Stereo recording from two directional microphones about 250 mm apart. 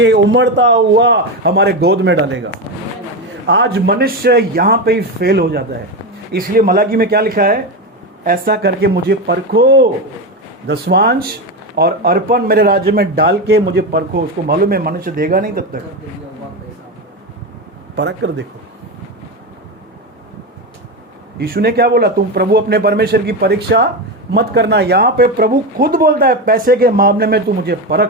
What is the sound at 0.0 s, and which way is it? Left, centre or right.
Speech, right.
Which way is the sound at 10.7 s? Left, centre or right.
Right.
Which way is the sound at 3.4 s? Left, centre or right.
Right.